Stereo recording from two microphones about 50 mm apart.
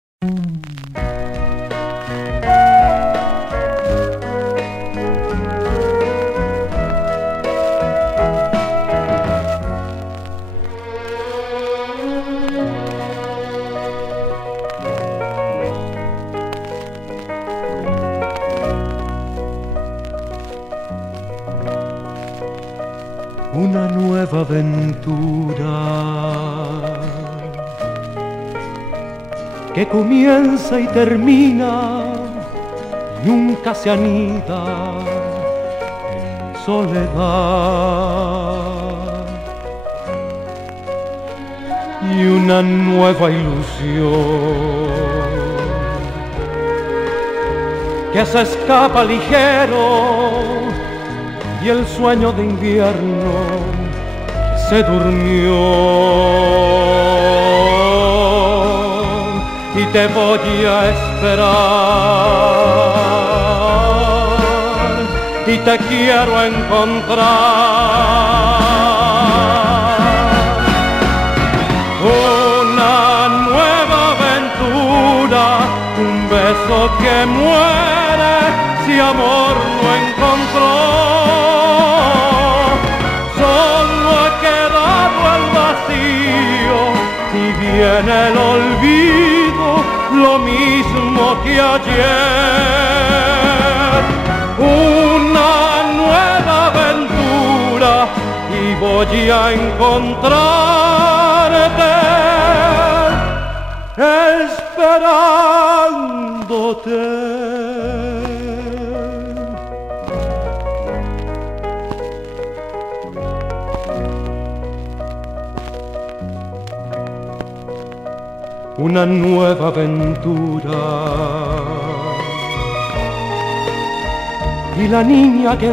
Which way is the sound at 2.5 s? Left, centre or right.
Centre.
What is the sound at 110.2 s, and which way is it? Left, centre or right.
Music, centre.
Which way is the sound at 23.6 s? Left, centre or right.
Centre.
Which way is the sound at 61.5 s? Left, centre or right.
Centre.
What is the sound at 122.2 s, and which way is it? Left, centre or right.
Music, centre.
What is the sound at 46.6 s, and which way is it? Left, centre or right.
Music, centre.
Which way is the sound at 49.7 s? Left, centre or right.
Centre.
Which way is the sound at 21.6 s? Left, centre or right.
Centre.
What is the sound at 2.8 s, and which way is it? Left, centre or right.
Music, centre.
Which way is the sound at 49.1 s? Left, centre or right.
Centre.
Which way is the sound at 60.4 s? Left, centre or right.
Centre.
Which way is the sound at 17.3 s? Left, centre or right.
Centre.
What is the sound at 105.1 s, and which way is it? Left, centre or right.
Music, right.